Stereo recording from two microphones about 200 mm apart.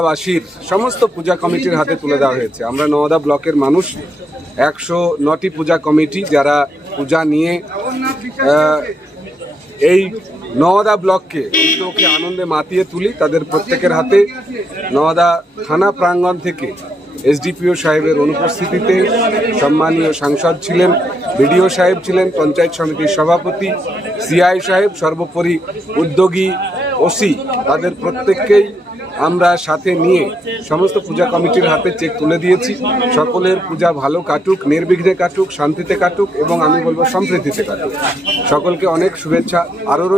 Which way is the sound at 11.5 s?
40° left (ahead or behind).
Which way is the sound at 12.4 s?
5° right (ahead or behind).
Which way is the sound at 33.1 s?
5° right (ahead or behind).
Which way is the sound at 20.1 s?
5° right (ahead or behind).